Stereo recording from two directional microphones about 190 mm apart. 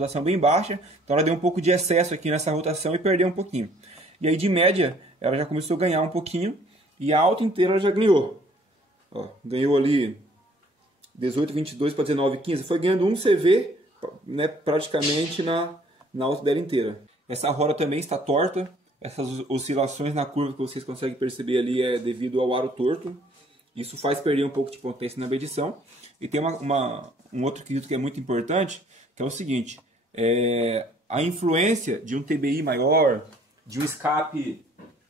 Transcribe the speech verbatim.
rotação bem baixa, então ela deu um pouco de excesso aqui nessa rotação e perdeu um pouquinho. E aí de média, ela já começou a ganhar um pouquinho, e a alta inteira ela já ganhou. Ó, ganhou ali dezoito, vinte e dois para dezenove, quinze, foi ganhando um C V, né, praticamente na, na alta dela inteira. Essa roda também está torta, essas oscilações na curva que vocês conseguem perceber ali é devido ao aro torto. Isso faz perder um pouco de potência na medição. E tem uma, uma, um outro quesito que é muito importante, que é o seguinte, é, a influência de um T B I maior, de um escape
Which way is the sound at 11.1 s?
30° right (ahead or behind).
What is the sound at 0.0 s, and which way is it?
Speech, 35° right (ahead or behind).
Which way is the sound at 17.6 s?
35° right (ahead or behind).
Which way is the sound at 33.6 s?
15° right (ahead or behind).